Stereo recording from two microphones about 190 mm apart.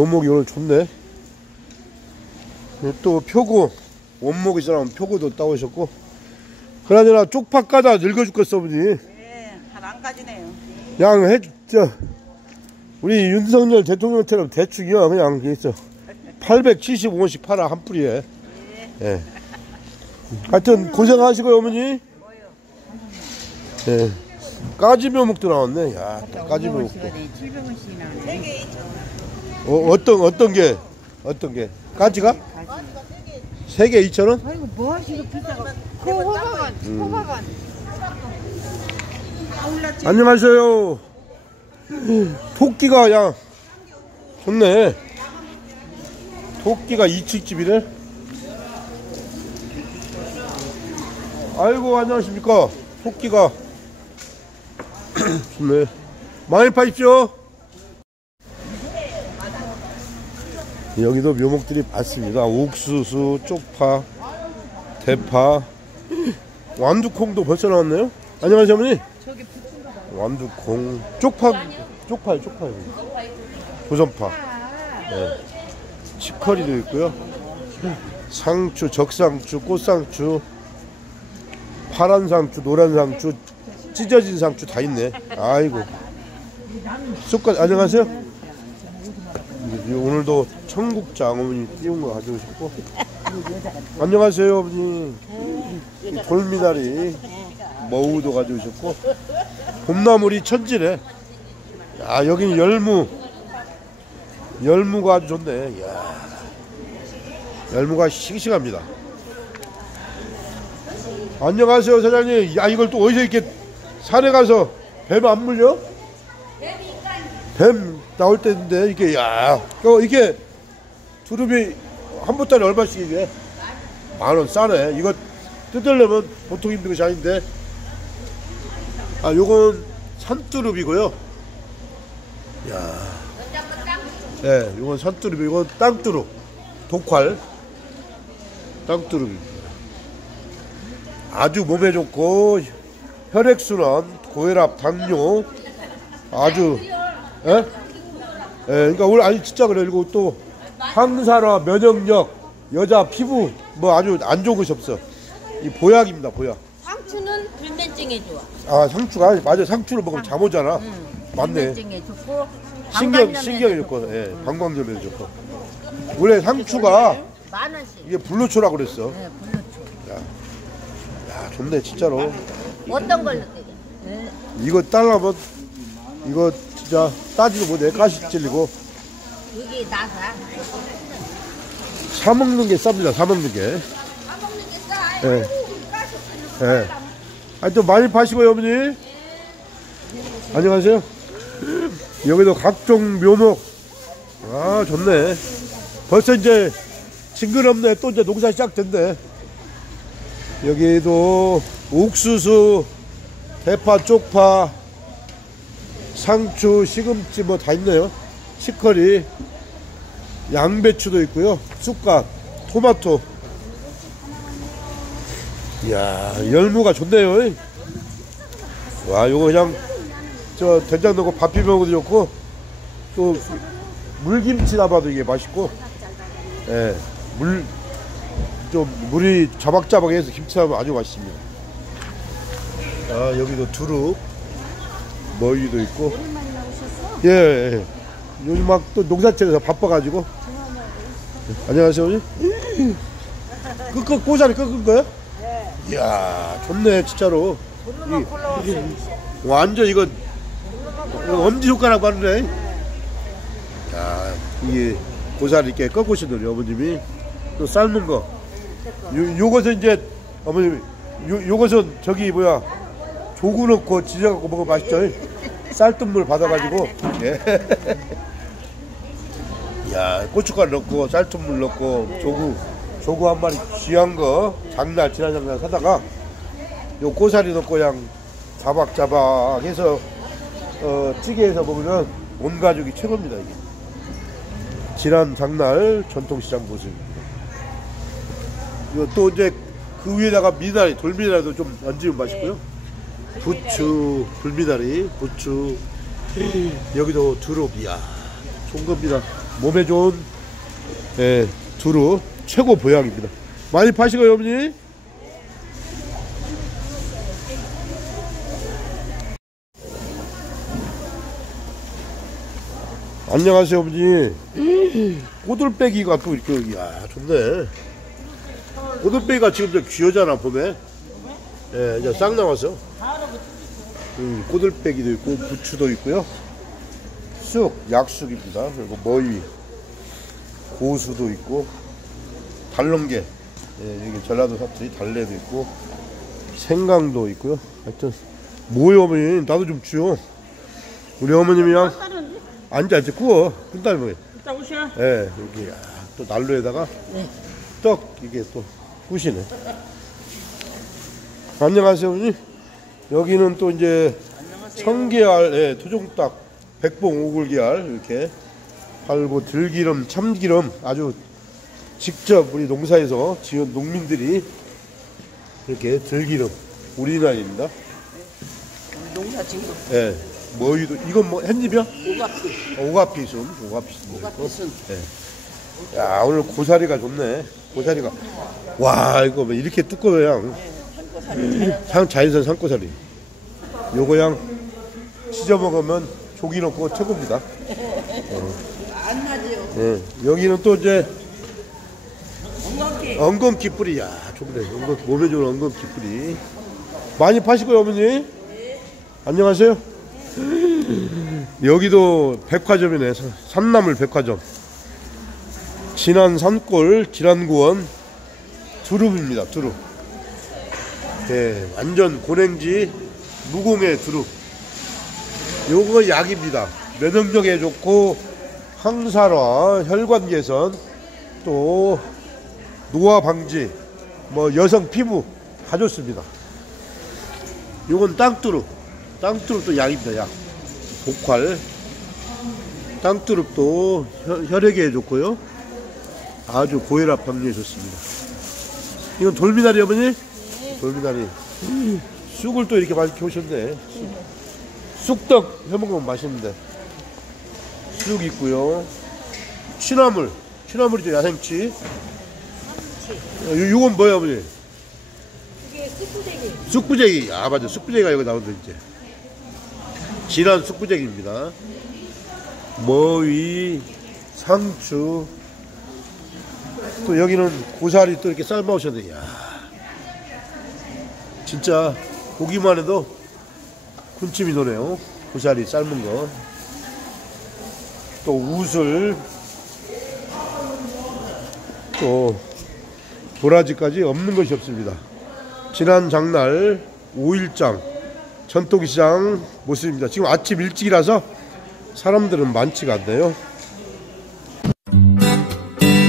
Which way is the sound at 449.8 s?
Centre (ahead or behind).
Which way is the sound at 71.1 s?
5° right (ahead or behind).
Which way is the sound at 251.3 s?
Centre (ahead or behind).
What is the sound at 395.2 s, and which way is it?
A man's voice, 5° right (ahead or behind).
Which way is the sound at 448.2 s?
Centre (ahead or behind).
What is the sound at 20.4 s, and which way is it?
Speech, 15° right (ahead or behind).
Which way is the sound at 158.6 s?
20° right (ahead or behind).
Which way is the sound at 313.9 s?
15° right (ahead or behind).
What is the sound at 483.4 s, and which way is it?
A man's voice, centre (ahead or behind).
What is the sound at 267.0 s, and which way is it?
Speech, 5° right (ahead or behind).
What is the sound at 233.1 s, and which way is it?
Speech, centre (ahead or behind).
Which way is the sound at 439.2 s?
10° right (ahead or behind).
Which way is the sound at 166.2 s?
5° right (ahead or behind).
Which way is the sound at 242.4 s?
15° right (ahead or behind).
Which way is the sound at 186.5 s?
15° right (ahead or behind).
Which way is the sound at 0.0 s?
15° right (ahead or behind).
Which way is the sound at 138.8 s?
Centre (ahead or behind).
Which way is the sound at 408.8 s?
Centre (ahead or behind).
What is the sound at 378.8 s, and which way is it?
A man's voice, 5° left (ahead or behind).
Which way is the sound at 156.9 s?
15° left (ahead or behind).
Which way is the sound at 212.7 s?
5° left (ahead or behind).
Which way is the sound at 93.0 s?
25° right (ahead or behind).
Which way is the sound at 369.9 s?
Centre (ahead or behind).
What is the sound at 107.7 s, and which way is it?
A man's voice, centre (ahead or behind).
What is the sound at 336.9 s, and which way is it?
Speech, 5° right (ahead or behind).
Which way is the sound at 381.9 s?
Centre (ahead or behind).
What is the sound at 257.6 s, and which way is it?
Speech, 10° right (ahead or behind).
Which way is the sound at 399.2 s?
5° right (ahead or behind).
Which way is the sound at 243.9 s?
5° left (ahead or behind).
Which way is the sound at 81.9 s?
5° right (ahead or behind).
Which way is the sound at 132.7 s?
15° right (ahead or behind).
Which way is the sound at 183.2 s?
Centre (ahead or behind).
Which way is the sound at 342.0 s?
15° right (ahead or behind).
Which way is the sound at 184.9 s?
20° left (ahead or behind).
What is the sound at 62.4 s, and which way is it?
Speech, 5° right (ahead or behind).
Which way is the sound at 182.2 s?
10° right (ahead or behind).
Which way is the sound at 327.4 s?
10° right (ahead or behind).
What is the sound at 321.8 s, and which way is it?
Speech, centre (ahead or behind).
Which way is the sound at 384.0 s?
5° right (ahead or behind).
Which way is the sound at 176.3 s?
5° left (ahead or behind).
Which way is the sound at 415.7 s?
10° right (ahead or behind).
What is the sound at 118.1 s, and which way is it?
Speech, 10° right (ahead or behind).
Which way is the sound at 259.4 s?
5° right (ahead or behind).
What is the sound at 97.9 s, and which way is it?
A man's voice, 5° right (ahead or behind).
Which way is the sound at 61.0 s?
20° right (ahead or behind).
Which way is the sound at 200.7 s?
5° left (ahead or behind).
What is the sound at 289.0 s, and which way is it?
A man's voice, 10° right (ahead or behind).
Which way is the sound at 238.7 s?
15° right (ahead or behind).